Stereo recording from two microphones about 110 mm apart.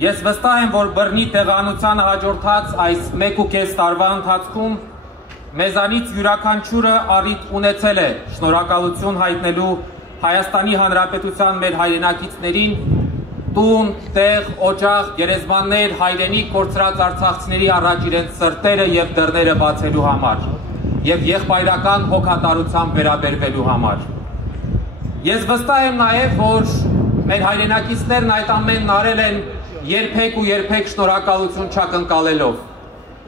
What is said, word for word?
Ես վստահ եմ, որ բռնի տեղանության հաջորդած այս մեկ ու կես տարվա ընթացքում մեզանից յուրաքանչյուրը առիթ ունեցել է շնորհակալություն հայտնելու Հայաստանի Հանրապետության մեր հայրենակիցներին, տուն, տեղ, օջախ, գերեզմաններ, հայրենիք կորցրած արցախցիների առաջ իրենց սրտերը և դռները բացելու համար և եղբայրական հոգատարությամբ վերաբերվելու համար։ Ես վստահ եմ նաև, որ մեր հայրենակիցներն այդ ամենն արել են երբեք ու երբեք շնորհակալություն չակնկալելով։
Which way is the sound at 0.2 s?
30° left (ahead or behind).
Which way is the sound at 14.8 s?
30° left (ahead or behind).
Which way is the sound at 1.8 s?
30° left (ahead or behind).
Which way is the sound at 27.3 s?
30° left (ahead or behind).